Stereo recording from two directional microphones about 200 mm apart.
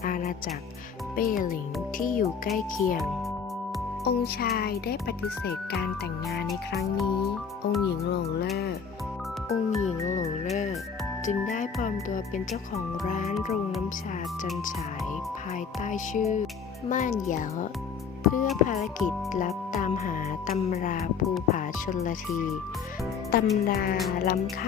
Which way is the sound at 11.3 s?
35° left (ahead or behind).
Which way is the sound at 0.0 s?
45° left (ahead or behind).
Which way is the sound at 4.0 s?
50° left (ahead or behind).